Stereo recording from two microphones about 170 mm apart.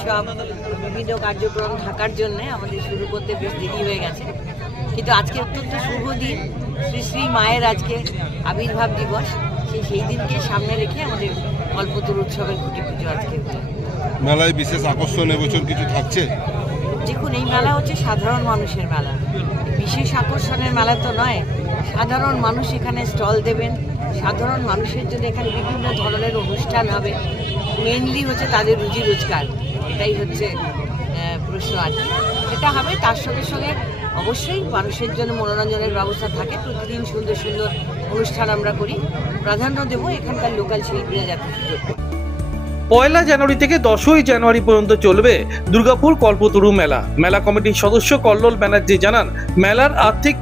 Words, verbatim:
সব বিভিন্ন কার্যক্রম থাকার জন্য আমাদের শুরু করতে বেশ দেরি হয়ে গেছে, কিন্তু আজকে অত্যন্ত শুভ দিন, শ্রী শ্রী মায়ের আজকে আবির্ভাব দিবস, সেই সেই দিনকে সামনে রেখে আমাদের কল্পতরু উৎসবের খুঁটি পুজো আজকে। মেলায় বিশেষ আকর্ষণ এবছর কিছু থাকছে? দেখুন, এই মেলা হচ্ছে সাধারণ মানুষের মেলা, বিশেষ আকর্ষণের মেলা তো নয়। সাধারণ মানুষ এখানে স্টল দেবেন, সাধারণ মানুষের জন্য এখানে বিভিন্ন ধরনের অনুষ্ঠান হবে, মেনলি হচ্ছে তাদের রুজি রোজগার, এটাই হচ্ছে প্রশ্ন আর কি। এটা হবে, তার সঙ্গে সঙ্গে অবশ্যই মানুষের জন্য মনোরঞ্জনের ব্যবস্থা থাকে, প্রতিদিন সুন্দর সুন্দর অনুষ্ঠান আমরা করি, প্রাধান্য দেবো এখানকার লোকাল শিল্পীরা যাতে সুযোগ। পয়লা জানুয়ারি থেকে দশই জানুয়ারি পর্যন্ত চলবে দুর্গাপুর কল্পতরু মেলা। মেলা কমিটির সদস্য কল্লোল ব্যানার্জি জানান, মেলার আর্থিক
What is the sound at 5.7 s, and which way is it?
Speech, 10° left (ahead or behind).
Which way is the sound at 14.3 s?
45° left (ahead or behind).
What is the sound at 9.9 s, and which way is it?
Speech, 5° left (ahead or behind).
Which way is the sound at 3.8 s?
5° left (ahead or behind).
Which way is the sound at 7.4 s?
5° left (ahead or behind).